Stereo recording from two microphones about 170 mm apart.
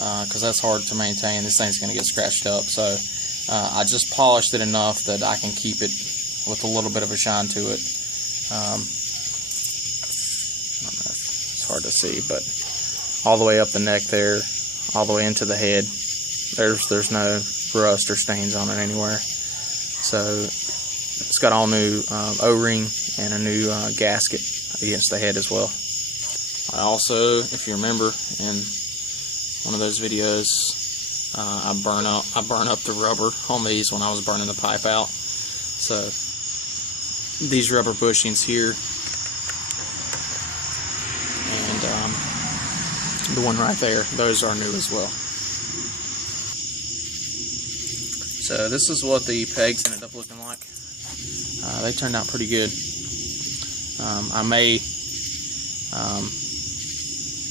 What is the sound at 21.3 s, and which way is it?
Speech, 10° right (ahead or behind).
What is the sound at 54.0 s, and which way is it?
Speech, 30° right (ahead or behind).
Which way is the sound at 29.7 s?
35° left (ahead or behind).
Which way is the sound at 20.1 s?
20° right (ahead or behind).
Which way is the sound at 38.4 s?
45° left (ahead or behind).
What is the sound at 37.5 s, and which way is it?
Speech, 40° left (ahead or behind).